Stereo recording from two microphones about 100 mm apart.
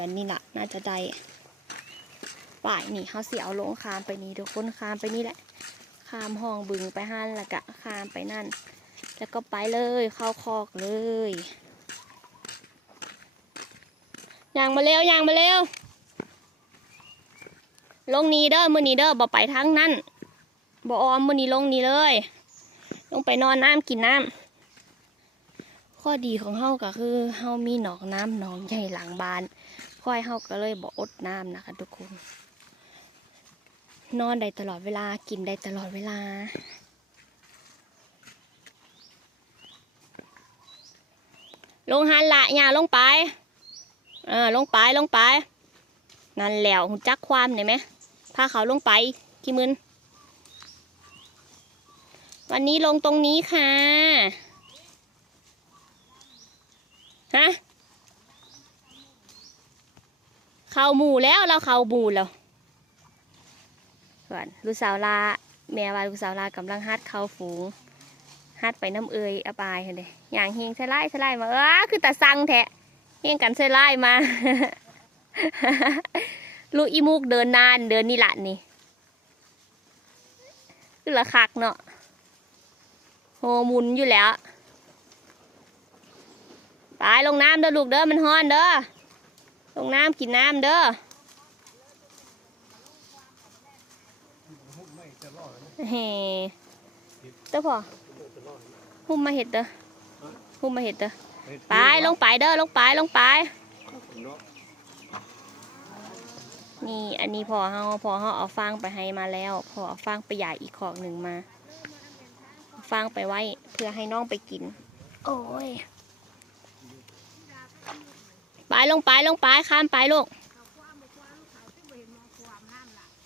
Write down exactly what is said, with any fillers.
อันนี้ละน่าจะได้ป่ายนี่เขาเสียเอาลงคามไปนี่ทุกคนคามไปนี่แหละคามห้องบึงไปหั่นแล้วก็คามไปนั่นแล้วก็ไปเลยเข้าคอกเลยยางมาเร็วยางมาเร็วลงนี้เด้อมือนี้เด้อบ่ไปทั้งนั้นบ่ออมมือนี้ลงนี้เลยลงไปนอนน้ำกินน้ำข้อดีของเฮาก็คือเฮามีหนองน้ำหนองใหญ่หลังบ้านค่อยเฮาก็เลยบ่อดน้ำนะคะทุกคนนอนได้ตลอดเวลากินได้ตลอดเวลาลงหันละอย่าลงไปเออลงไปลงไปนั่นแล้วหุ่นจักความเห็นไหมพาเขาลงไปกี่มืนวันนี้ลงตรงนี้ค่ะฮะเข้าหมู่แล้วเราเข้าหมู่แล้วก่อนลูกสาวลาแม่ว่าลูกสาวลากำลังฮัดเข้าฝูงฮัดไปน้ำเอยอาปายเห็นเลยอย่างเฮงใส่ไล่ใส่ไล่มาเออคือตาสั่งแทะเฮงกันใส่ไล่มาลูกอีมูกเดินนานเดินนี่แหละนี่คือละคักเนาะโหมุนอยู่แล้วไปลงน้ำเด้อลูกเด้อมันฮ้อนเด้อลงน้ำกินน้ำเด้อเฮ้เด้อพ่อหุ่มมาเห็ดเด้อหุ่มมาเห็ดเด้อไปลงไปเด้อลงไปลงไปนี่อันนี้พอเขาพอเขาเอาฟางไปให้มาแล้วพอเอาฟางไปใหญ่อีกขอกหนึ่งมาฟางไปไว้เพื่อให้น้องไปกินโอ้ยไปลงไปลงไปข้ามไปลูก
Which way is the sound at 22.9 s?
90° right.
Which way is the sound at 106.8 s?
40° right (ahead or behind).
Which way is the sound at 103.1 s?
35° right (ahead or behind).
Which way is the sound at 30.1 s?
30° right (ahead or behind).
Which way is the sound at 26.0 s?
90° right.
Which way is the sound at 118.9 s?
70° right (ahead or behind).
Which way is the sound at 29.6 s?
55° right (ahead or behind).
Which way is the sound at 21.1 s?
60° right (ahead or behind).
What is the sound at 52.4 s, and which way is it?
Speech, 80° right.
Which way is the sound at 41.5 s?
75° right (ahead or behind).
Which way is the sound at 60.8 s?
90° right.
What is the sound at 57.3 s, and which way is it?
Speech, 50° right (ahead or behind).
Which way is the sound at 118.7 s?
55° right (ahead or behind).